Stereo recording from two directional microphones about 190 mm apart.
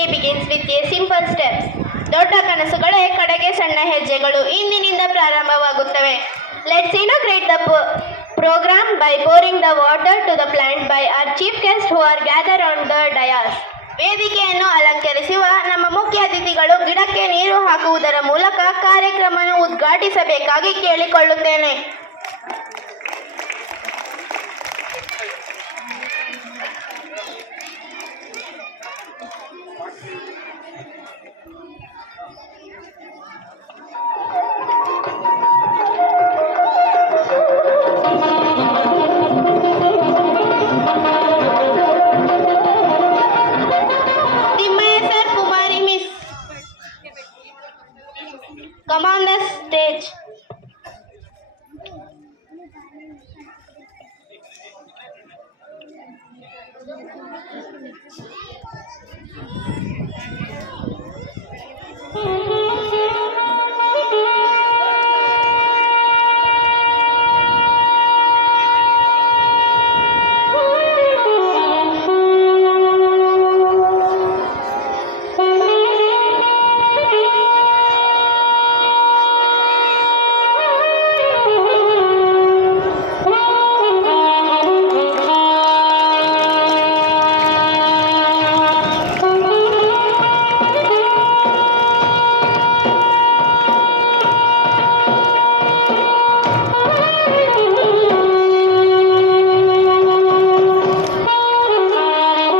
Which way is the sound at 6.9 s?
30° left (ahead or behind).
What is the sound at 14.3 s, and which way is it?
A woman's voice, 20° left (ahead or behind).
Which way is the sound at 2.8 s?
30° left (ahead or behind).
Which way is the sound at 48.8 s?
25° left (ahead or behind).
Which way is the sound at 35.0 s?
20° left (ahead or behind).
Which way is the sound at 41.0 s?
25° left (ahead or behind).